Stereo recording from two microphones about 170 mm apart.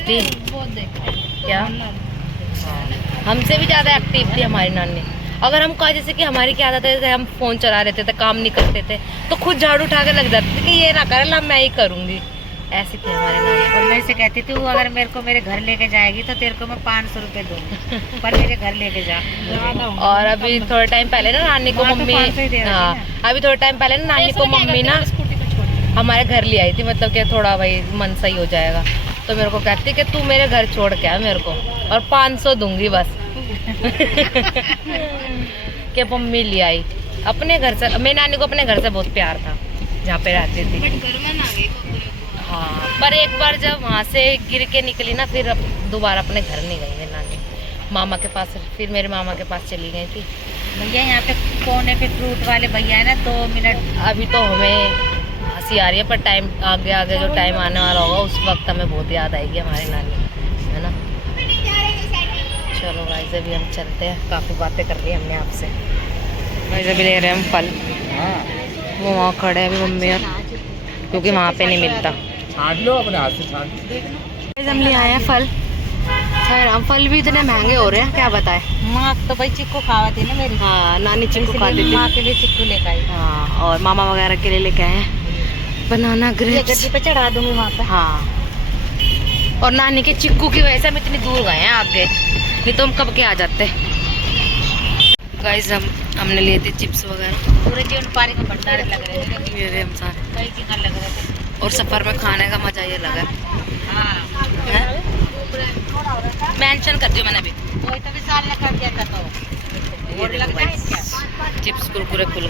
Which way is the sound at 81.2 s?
15° right (ahead or behind).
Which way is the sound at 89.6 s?
20° left (ahead or behind).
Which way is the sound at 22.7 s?
5° right (ahead or behind).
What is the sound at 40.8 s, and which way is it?
Speech, 40° left (ahead or behind).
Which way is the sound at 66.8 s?
5° left (ahead or behind).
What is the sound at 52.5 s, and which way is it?
Speech, 15° left (ahead or behind).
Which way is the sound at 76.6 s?
25° right (ahead or behind).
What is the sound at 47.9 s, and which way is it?
Speech, centre (ahead or behind).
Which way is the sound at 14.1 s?
5° left (ahead or behind).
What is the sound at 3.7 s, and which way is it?
Speech, centre (ahead or behind).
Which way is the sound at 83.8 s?
15° left (ahead or behind).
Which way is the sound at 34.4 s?
15° left (ahead or behind).